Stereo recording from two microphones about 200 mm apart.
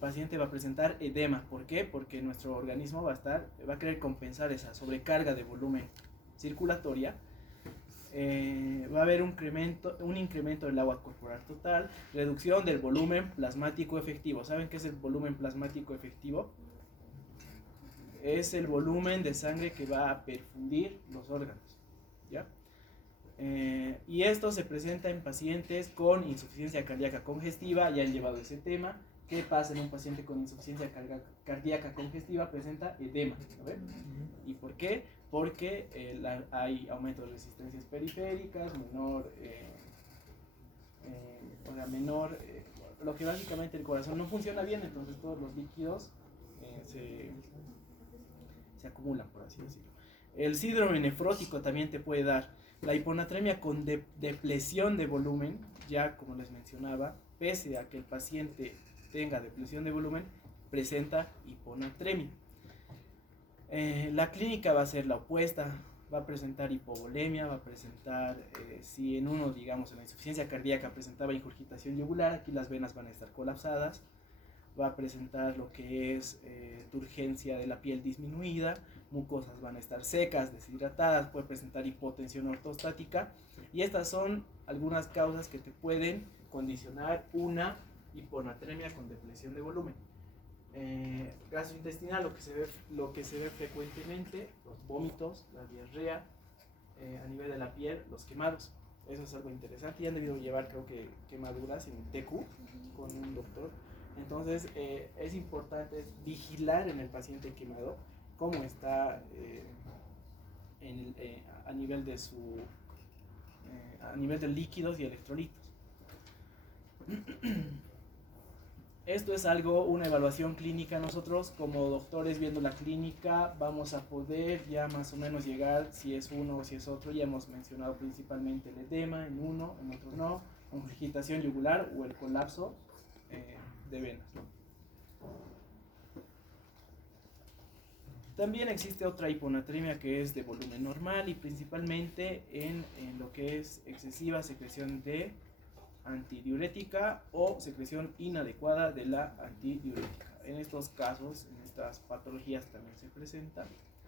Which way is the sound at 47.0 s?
30° left (ahead or behind).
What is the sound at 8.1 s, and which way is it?
Speech, 35° left (ahead or behind).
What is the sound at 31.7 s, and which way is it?
Speech, 35° left (ahead or behind).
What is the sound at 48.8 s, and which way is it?
Speech, 35° left (ahead or behind).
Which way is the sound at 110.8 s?
30° left (ahead or behind).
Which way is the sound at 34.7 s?
35° left (ahead or behind).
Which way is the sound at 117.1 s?
35° left (ahead or behind).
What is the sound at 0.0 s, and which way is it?
Speech, 35° left (ahead or behind).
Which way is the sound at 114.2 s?
35° left (ahead or behind).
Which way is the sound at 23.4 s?
35° left (ahead or behind).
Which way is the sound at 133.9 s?
35° left (ahead or behind).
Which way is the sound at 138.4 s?
35° left (ahead or behind).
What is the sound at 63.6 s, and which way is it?
Speech, 30° left (ahead or behind).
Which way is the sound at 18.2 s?
35° left (ahead or behind).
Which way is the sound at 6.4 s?
35° left (ahead or behind).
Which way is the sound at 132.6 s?
40° left (ahead or behind).